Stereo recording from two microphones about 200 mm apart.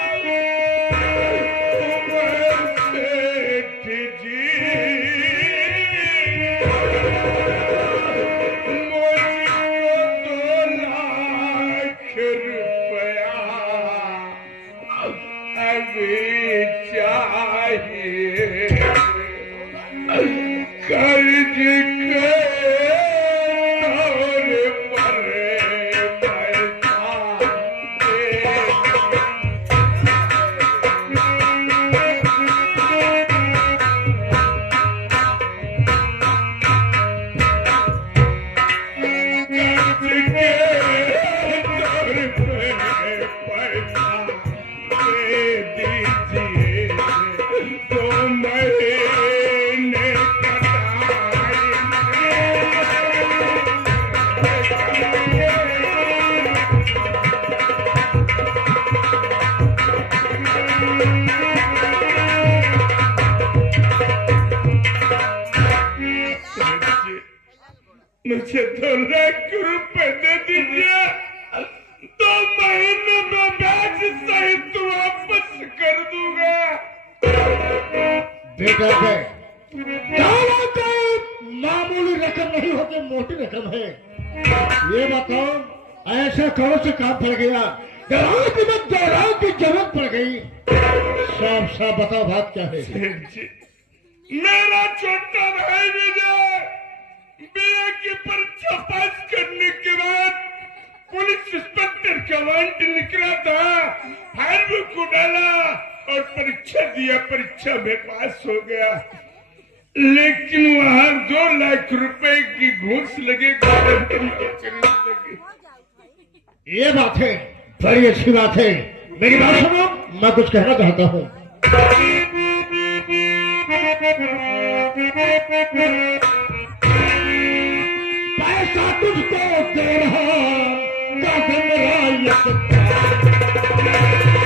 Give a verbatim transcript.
मुझे दो लाख रुपए दे दीजिए, दो महीने में ब्याज सहित वापस कर दूंगा। बेटा है, मामूली रकम नहीं होती, मोटी रकम है। ये बताओ ऐसा कौन सा काम पड़ गया दलाल में दलाल की जरूरत पड़ गई? साफ साफ बताओ बात क्या है? मेरा छोटा भाई विजय बीए की परीक्षा पास करने के बाद पुलिस इंस्पेक्टर का वारंट निकला था, फाइल बुक डाला और परीक्षा दिया, परीक्षा में पास हो गया। लेकिन वहाँ दो लाख रुपए की घूस लगे, लगे। ये बात है, बड़ी अच्छी बात है। मेरी बात सुनो, मैं कुछ कहना चाहता हूँ। पैसा तुझको दे रहा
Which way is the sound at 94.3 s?
35° right (ahead or behind).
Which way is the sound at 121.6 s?
40° right (ahead or behind).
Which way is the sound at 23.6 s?
40° right (ahead or behind).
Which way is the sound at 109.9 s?
35° right (ahead or behind).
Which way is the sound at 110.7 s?
35° right (ahead or behind).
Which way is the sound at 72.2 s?
40° right (ahead or behind).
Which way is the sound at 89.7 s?
35° right (ahead or behind).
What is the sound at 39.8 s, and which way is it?
Music, 40° right (ahead or behind).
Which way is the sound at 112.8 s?
35° right (ahead or behind).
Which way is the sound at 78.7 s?
35° right (ahead or behind).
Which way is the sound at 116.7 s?
40° right (ahead or behind).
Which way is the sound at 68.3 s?
35° right (ahead or behind).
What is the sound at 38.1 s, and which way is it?
Tabla, 35° right (ahead or behind).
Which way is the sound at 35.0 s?
40° right (ahead or behind).